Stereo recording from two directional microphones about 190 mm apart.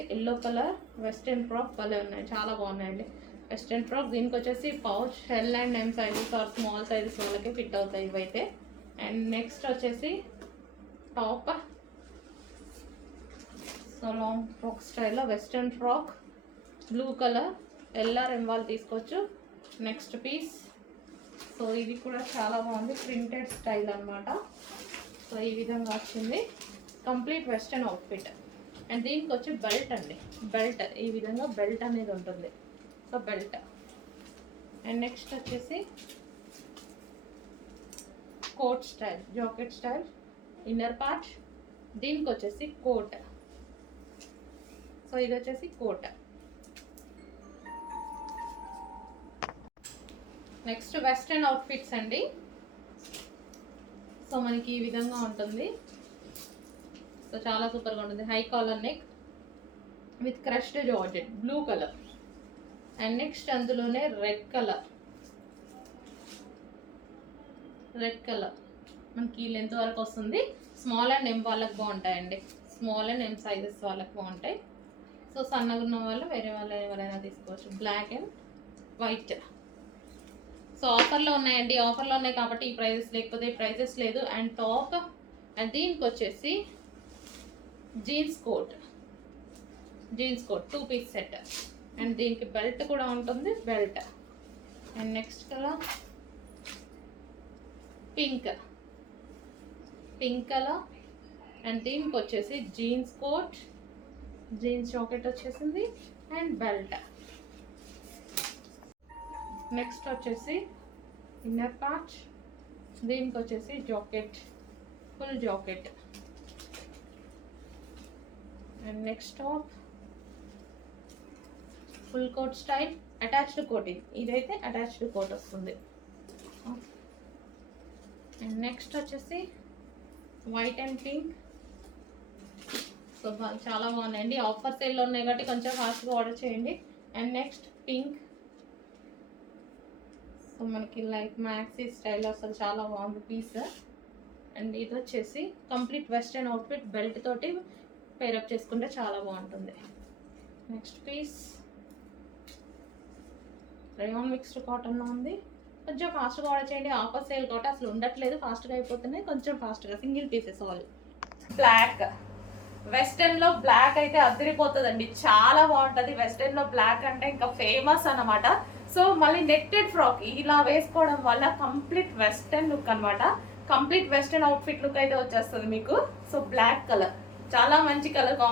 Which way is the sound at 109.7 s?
30° right (ahead or behind).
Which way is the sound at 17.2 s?
30° right (ahead or behind).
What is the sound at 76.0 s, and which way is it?
Speech, 30° right (ahead or behind).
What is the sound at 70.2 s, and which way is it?
Speech, 20° right (ahead or behind).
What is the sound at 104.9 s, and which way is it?
A woman's voice, 25° right (ahead or behind).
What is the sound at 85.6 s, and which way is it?
Speech, 25° right (ahead or behind).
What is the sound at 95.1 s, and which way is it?
A woman's voice, 30° right (ahead or behind).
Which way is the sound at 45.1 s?
25° right (ahead or behind).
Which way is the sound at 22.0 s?
20° right (ahead or behind).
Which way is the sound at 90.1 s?
25° right (ahead or behind).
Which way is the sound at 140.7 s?
25° right (ahead or behind).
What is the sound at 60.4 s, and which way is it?
A woman's voice, 25° right (ahead or behind).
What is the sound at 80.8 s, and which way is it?
Speech, 30° right (ahead or behind).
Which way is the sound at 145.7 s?
30° right (ahead or behind).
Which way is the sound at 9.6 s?
25° right (ahead or behind).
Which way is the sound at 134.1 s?
25° right (ahead or behind).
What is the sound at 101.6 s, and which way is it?
A woman's voice, 30° right (ahead or behind).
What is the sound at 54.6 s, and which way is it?
A woman's voice, 25° right (ahead or behind).